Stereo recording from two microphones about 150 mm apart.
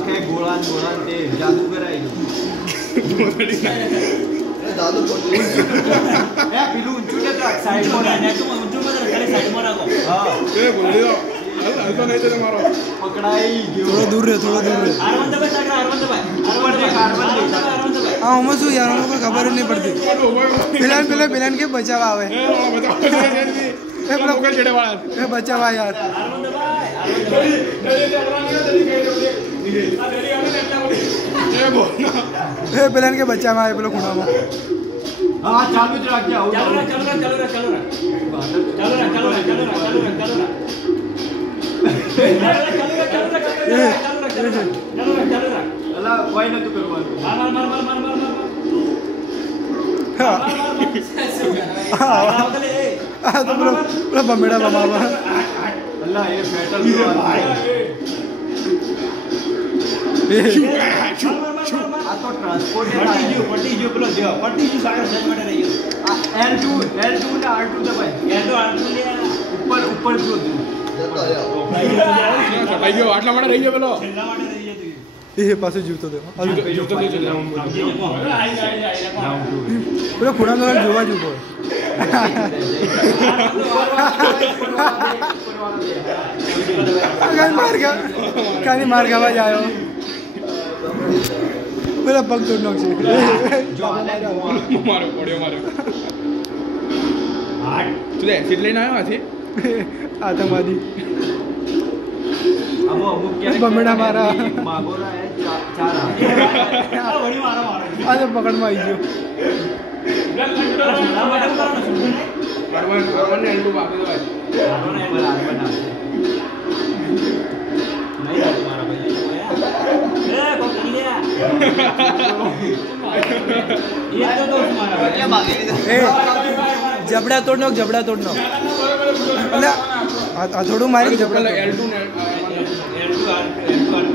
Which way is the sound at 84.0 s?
20° left (ahead or behind).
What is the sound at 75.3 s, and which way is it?
Speech, 10° left (ahead or behind).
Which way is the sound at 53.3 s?
10° left (ahead or behind).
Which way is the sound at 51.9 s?
15° left (ahead or behind).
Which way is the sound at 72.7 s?
50° right (ahead or behind).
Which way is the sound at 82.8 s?
60° right (ahead or behind).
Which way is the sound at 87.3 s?
15° left (ahead or behind).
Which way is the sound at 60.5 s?
60° right (ahead or behind).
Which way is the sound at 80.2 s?
10° left (ahead or behind).